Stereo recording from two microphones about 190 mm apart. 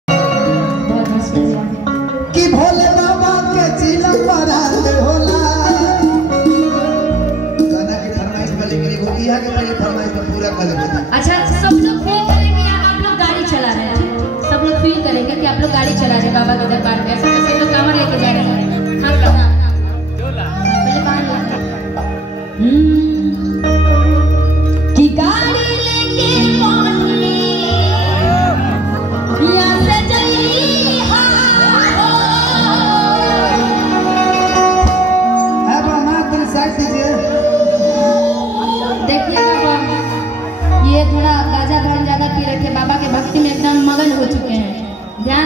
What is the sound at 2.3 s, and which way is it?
Music, 40° left (ahead or behind).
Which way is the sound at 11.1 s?
40° left (ahead or behind).